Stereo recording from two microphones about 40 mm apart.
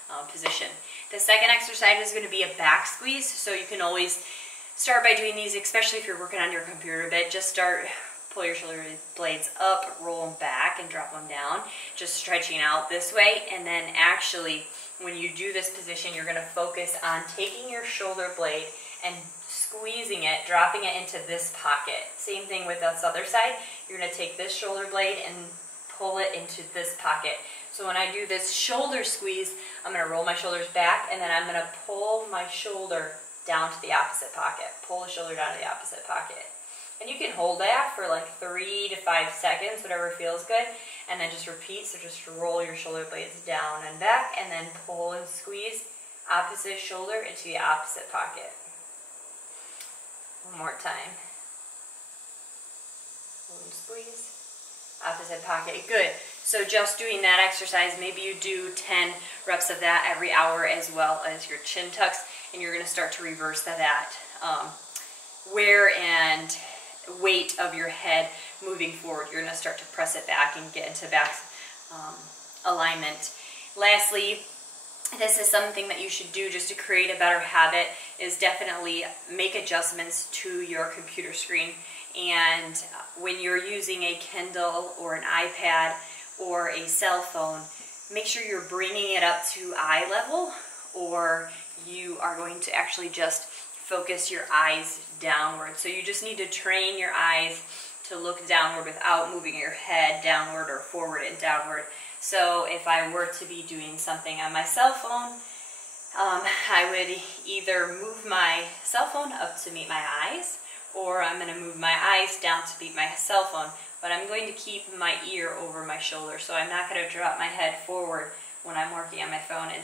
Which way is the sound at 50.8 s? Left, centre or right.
Centre.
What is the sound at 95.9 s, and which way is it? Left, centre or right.
A woman's voice, centre.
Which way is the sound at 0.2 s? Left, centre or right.
Centre.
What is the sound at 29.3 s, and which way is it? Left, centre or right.
Speech, centre.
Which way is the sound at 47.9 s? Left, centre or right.
Centre.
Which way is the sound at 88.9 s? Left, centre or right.
Centre.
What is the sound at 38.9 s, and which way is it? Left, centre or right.
Speech, centre.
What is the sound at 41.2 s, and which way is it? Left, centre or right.
Speech, centre.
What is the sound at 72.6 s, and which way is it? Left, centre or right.
A woman's voice, centre.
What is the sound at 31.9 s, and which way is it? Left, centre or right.
Speech, centre.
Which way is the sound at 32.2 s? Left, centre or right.
Centre.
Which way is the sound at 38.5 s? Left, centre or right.
Centre.